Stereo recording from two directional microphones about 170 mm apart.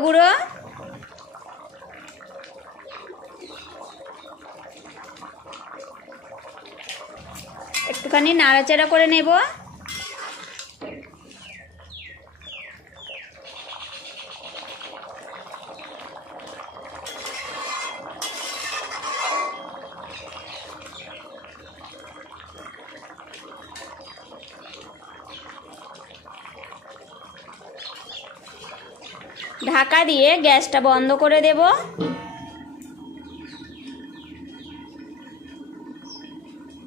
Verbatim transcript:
গুঁড়ো একটুখানি নাড়াচাড়া করে নেব। ঢাকা দিয়ে গ্যাসটা বন্ধ করে দেব।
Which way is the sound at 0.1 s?
5° left (ahead or behind).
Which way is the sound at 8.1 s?
5° left (ahead or behind).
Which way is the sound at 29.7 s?
65° left (ahead or behind).